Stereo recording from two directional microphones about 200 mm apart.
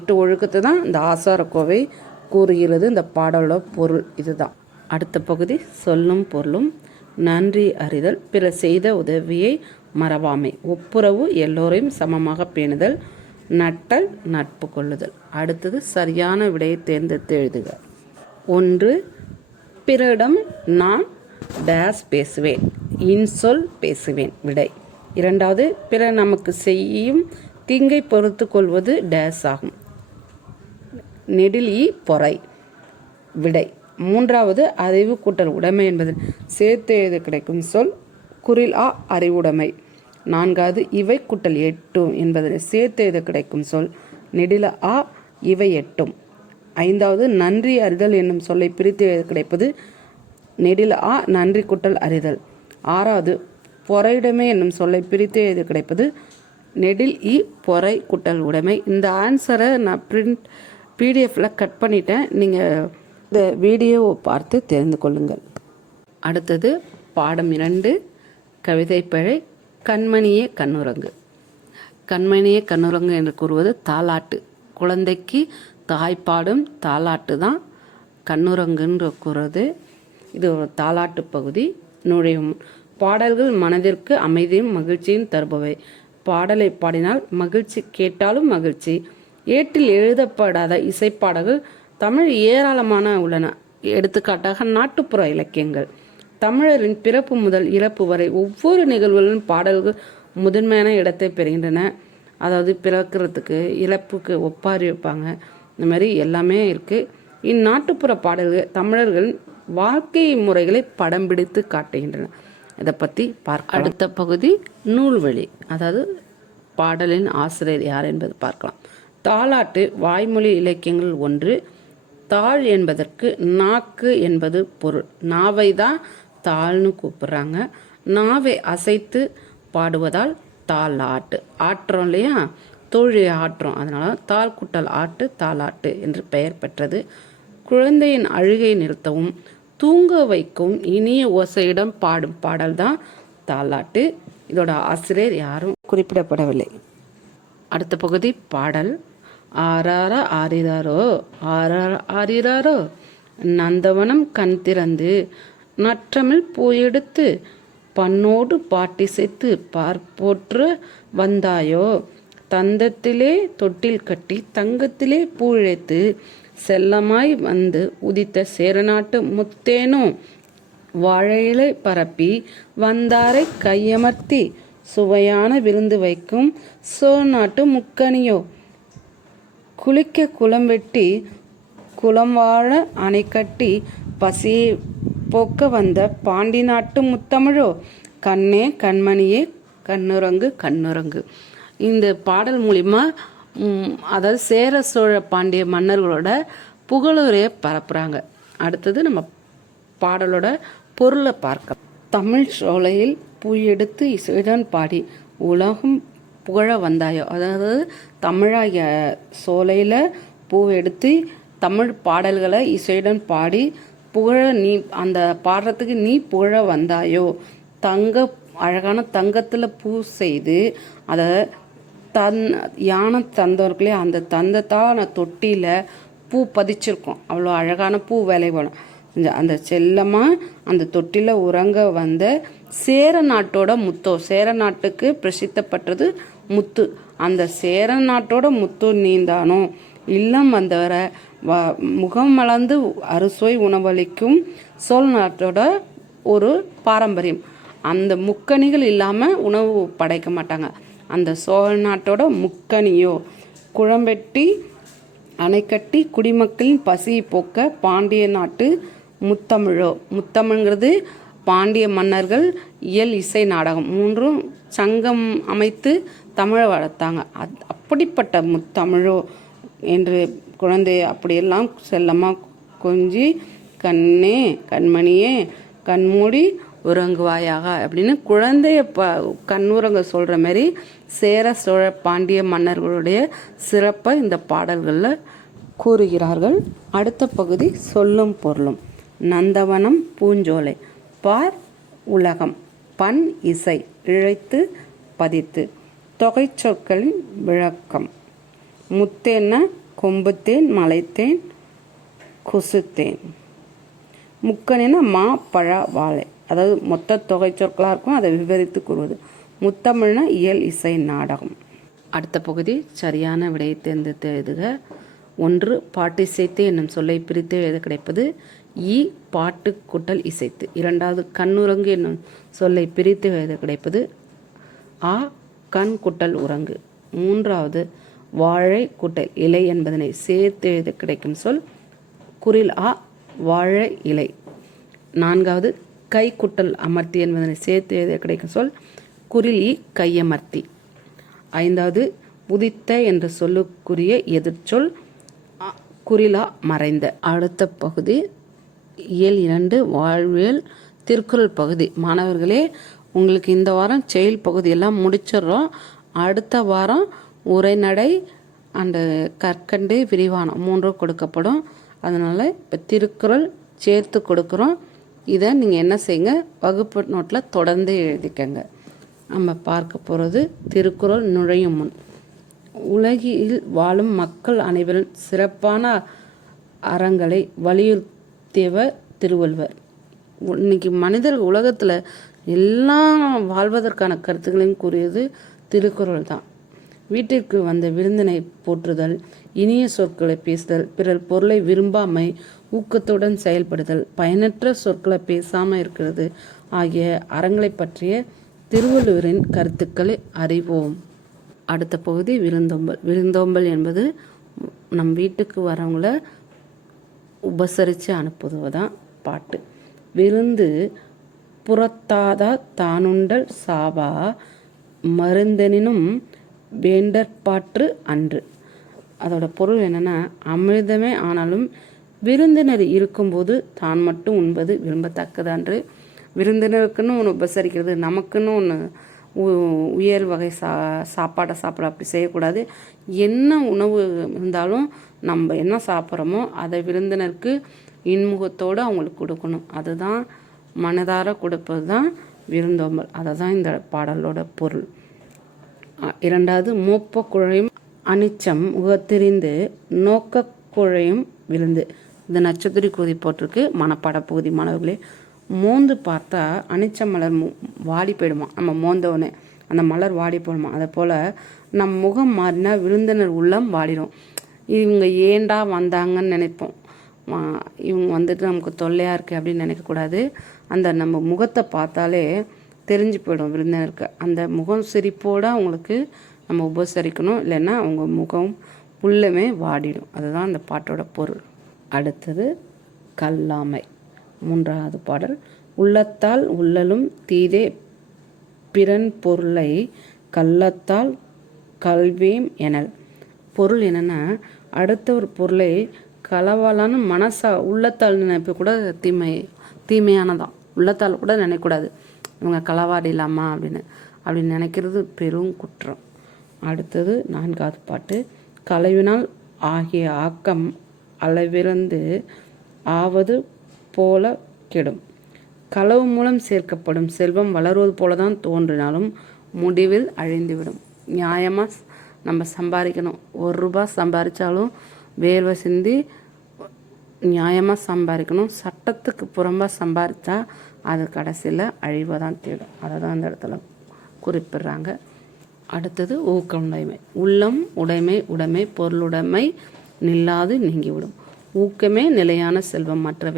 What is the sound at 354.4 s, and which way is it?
Speech, 30° right (ahead or behind).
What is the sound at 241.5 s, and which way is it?
Speech, 15° right (ahead or behind).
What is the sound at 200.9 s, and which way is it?
Speech, 10° right (ahead or behind).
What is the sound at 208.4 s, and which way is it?
Speech, 20° right (ahead or behind).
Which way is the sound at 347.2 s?
25° right (ahead or behind).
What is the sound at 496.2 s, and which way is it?
Speech, 30° right (ahead or behind).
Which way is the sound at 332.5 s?
15° right (ahead or behind).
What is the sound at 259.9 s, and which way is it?
A woman's voice, 5° right (ahead or behind).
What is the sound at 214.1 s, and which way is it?
A woman's voice, 10° right (ahead or behind).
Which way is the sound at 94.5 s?
20° right (ahead or behind).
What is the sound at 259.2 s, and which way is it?
Speech, 10° right (ahead or behind).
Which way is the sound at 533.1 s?
15° right (ahead or behind).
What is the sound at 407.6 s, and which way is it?
Speech, 20° right (ahead or behind).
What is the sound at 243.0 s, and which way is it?
Speech, 20° right (ahead or behind).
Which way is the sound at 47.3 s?
20° right (ahead or behind).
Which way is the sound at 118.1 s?
30° right (ahead or behind).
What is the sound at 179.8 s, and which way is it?
A woman's voice, 20° right (ahead or behind).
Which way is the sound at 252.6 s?
20° right (ahead or behind).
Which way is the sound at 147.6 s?
20° right (ahead or behind).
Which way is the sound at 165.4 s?
20° right (ahead or behind).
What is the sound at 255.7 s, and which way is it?
A woman's voice, 20° right (ahead or behind).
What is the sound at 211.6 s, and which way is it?
Speech, 5° right (ahead or behind).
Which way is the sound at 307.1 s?
20° right (ahead or behind).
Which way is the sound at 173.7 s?
20° right (ahead or behind).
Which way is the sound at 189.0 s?
15° right (ahead or behind).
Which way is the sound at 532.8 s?
30° right (ahead or behind).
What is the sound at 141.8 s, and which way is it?
Speech, 20° right (ahead or behind).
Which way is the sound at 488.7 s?
30° right (ahead or behind).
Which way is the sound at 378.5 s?
25° right (ahead or behind).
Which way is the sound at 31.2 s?
20° right (ahead or behind).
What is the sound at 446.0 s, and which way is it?
A woman's voice, 20° right (ahead or behind).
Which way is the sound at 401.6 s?
25° right (ahead or behind).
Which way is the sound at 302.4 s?
30° right (ahead or behind).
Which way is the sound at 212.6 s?
20° right (ahead or behind).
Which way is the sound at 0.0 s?
20° right (ahead or behind).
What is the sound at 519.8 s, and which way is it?
Speech, 10° right (ahead or behind).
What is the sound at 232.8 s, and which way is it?
A woman's voice, 10° right (ahead or behind).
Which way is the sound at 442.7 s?
20° right (ahead or behind).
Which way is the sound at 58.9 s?
10° right (ahead or behind).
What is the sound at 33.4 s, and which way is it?
A woman's voice, 20° right (ahead or behind).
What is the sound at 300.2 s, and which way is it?
A woman's voice, 25° right (ahead or behind).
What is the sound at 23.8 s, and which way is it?
A woman's voice, 25° right (ahead or behind).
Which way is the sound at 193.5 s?
Centre (ahead or behind).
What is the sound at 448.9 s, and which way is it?
Speech, 25° right (ahead or behind).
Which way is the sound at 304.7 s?
25° right (ahead or behind).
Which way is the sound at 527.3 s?
20° right (ahead or behind).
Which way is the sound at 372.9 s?
25° right (ahead or behind).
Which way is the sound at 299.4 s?
25° right (ahead or behind).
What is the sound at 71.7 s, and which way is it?
A woman's voice, 20° right (ahead or behind).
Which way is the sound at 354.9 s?
20° right (ahead or behind).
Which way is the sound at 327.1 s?
10° right (ahead or behind).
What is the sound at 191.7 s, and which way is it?
A woman's voice, 25° right (ahead or behind).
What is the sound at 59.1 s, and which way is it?
Speech, 20° right (ahead or behind).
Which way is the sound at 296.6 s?
25° right (ahead or behind).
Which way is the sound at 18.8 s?
30° right (ahead or behind).